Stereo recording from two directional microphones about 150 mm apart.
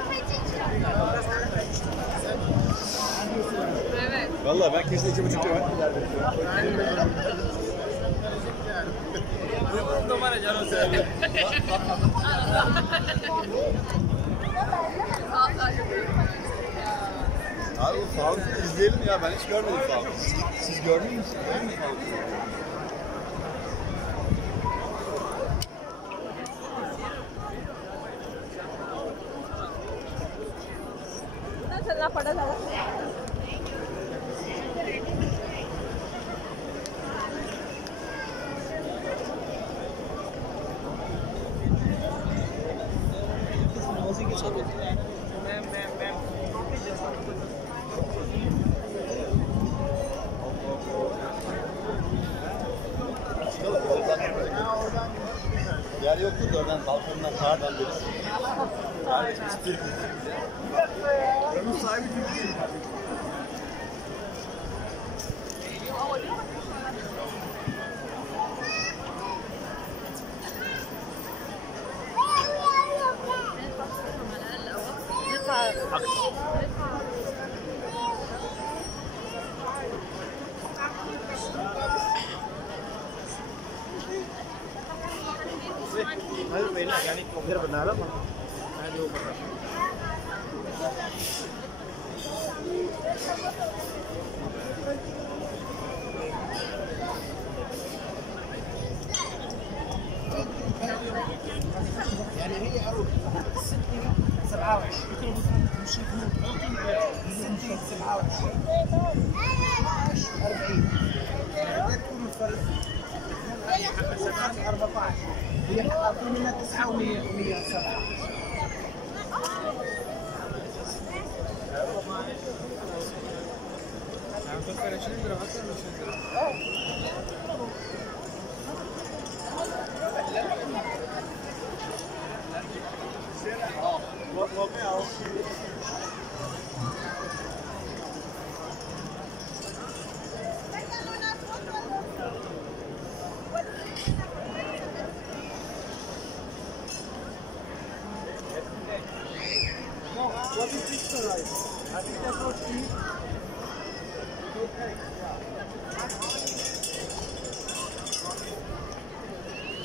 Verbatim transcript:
Evet. Vallahi ben kesin iki buçuk lira. Domare già non serve. Abi bu Falc'ı izleyelim ya, ben hiç görmedim Falc'ı. Siz, siz gördünüz mü? Değil mi Falc'ı? चलना पड़ा था ma'am ma'am ma'am yer yoktu da oradan balkondan kardan birisi. Yani hiçbir buranın sahibi değil. Ayo pena yani kokir benar apa? Ayo benar. يعني هي أول ستة سبعة وعشرين ستة سبعة وعشرين أربعين تكون الفرد تكون أربعة عشر هي حققوا منها تسعة ومية ومية سبعة عم تفكر عشرين درهم أكثر من عشرين درهم What is this size? I think that's not cheap. Okay, yeah.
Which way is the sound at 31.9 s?
20° left (ahead or behind).